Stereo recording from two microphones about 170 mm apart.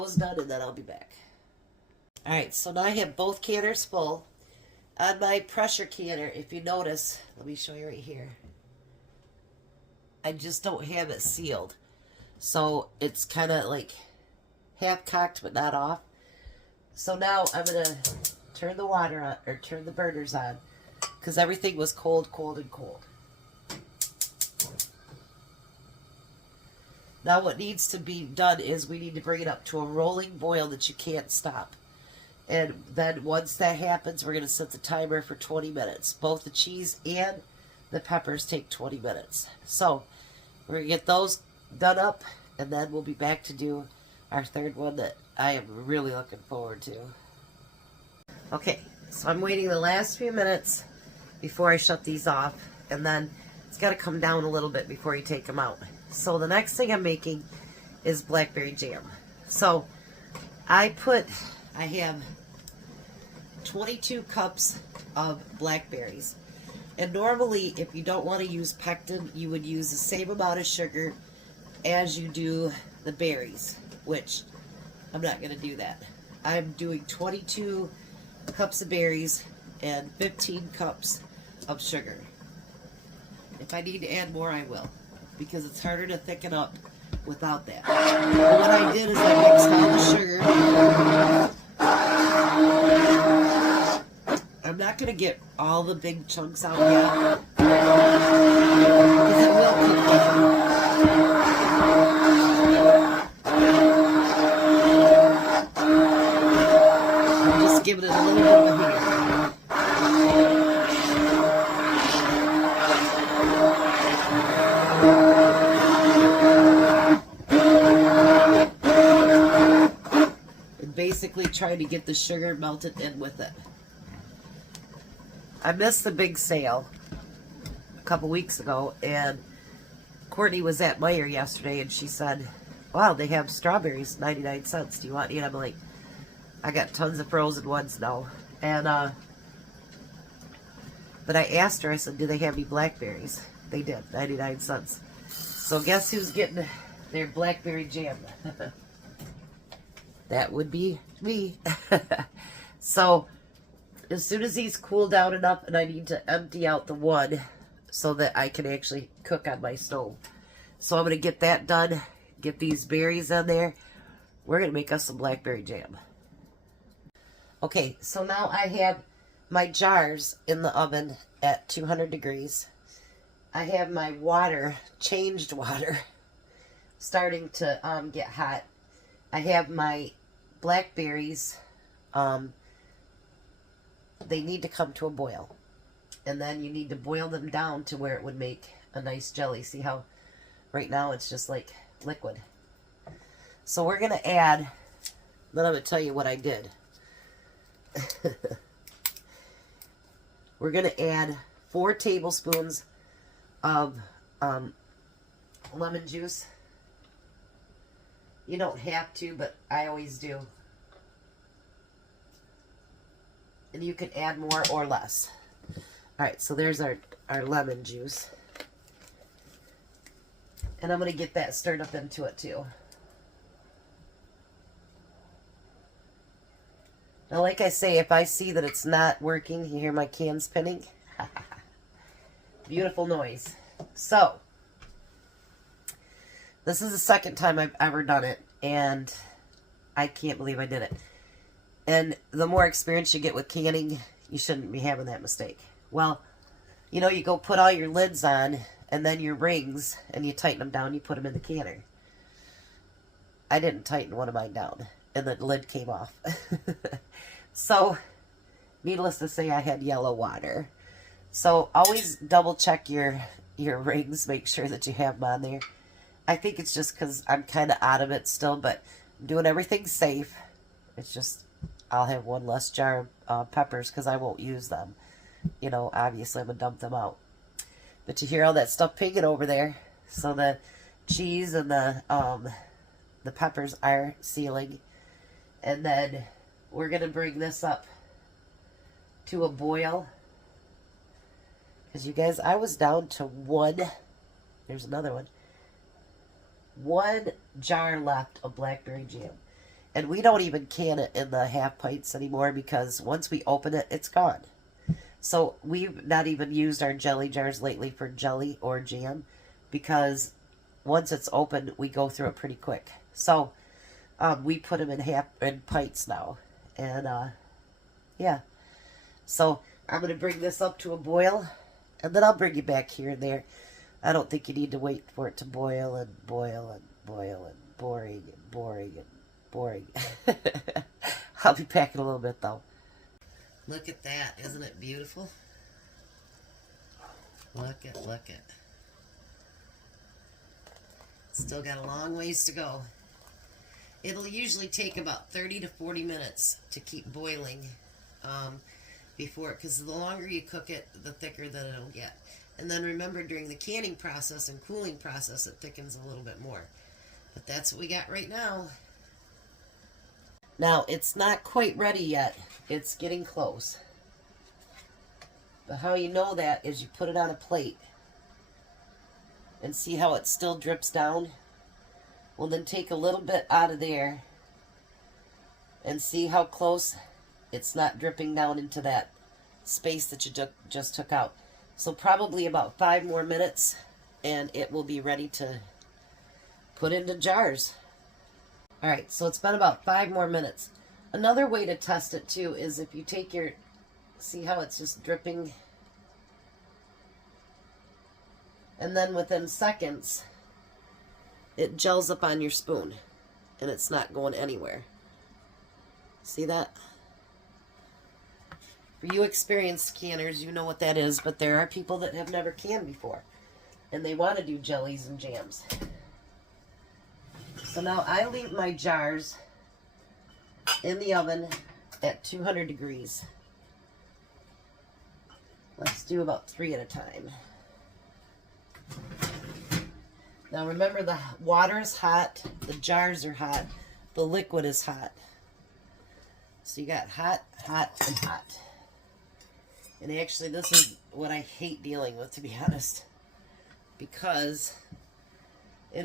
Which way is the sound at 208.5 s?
15° right (ahead or behind).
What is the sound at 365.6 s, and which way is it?
Speech, 30° right (ahead or behind).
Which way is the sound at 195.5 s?
30° right (ahead or behind).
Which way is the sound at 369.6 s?
30° right (ahead or behind).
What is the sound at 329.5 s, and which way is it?
Speech, 20° right (ahead or behind).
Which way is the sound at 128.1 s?
15° right (ahead or behind).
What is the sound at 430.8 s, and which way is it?
Speech, 35° right (ahead or behind).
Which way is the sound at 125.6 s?
15° right (ahead or behind).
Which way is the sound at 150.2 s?
20° right (ahead or behind).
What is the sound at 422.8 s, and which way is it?
Speech, 30° right (ahead or behind).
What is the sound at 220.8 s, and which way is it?
A woman's voice, 10° right (ahead or behind).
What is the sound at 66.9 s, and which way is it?
Speech, 40° right (ahead or behind).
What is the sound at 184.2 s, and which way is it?
Speech, 15° right (ahead or behind).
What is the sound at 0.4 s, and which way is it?
Speech, 40° right (ahead or behind).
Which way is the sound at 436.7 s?
50° right (ahead or behind).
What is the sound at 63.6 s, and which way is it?
Speech, 40° right (ahead or behind).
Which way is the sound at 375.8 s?
30° right (ahead or behind).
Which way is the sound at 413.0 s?
25° right (ahead or behind).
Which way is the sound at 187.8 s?
15° right (ahead or behind).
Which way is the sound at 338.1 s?
50° left (ahead or behind).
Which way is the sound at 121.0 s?
35° right (ahead or behind).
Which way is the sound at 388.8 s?
30° right (ahead or behind).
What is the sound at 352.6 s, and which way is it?
Speech, 45° left (ahead or behind).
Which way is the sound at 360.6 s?
35° right (ahead or behind).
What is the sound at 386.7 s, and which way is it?
A woman's voice, 30° right (ahead or behind).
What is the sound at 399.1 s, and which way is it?
Speech, 30° right (ahead or behind).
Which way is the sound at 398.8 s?
30° right (ahead or behind).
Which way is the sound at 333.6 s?
50° left (ahead or behind).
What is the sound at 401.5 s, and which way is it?
Speech, 40° right (ahead or behind).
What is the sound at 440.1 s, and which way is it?
Speech, 45° right (ahead or behind).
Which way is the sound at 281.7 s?
15° right (ahead or behind).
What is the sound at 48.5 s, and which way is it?
Speech, 15° right (ahead or behind).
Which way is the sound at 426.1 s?
25° right (ahead or behind).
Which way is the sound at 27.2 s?
30° right (ahead or behind).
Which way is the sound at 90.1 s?
35° right (ahead or behind).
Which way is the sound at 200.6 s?
20° right (ahead or behind).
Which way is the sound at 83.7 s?
50° right (ahead or behind).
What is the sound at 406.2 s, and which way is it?
Speech, 40° right (ahead or behind).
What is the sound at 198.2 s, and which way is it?
Speech, 20° right (ahead or behind).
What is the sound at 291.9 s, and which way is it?
Speech, 15° right (ahead or behind).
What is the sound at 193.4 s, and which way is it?
Speech, 20° right (ahead or behind).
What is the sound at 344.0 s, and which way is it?
Speech, 45° left (ahead or behind).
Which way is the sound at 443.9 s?
50° right (ahead or behind).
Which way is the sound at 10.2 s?
40° right (ahead or behind).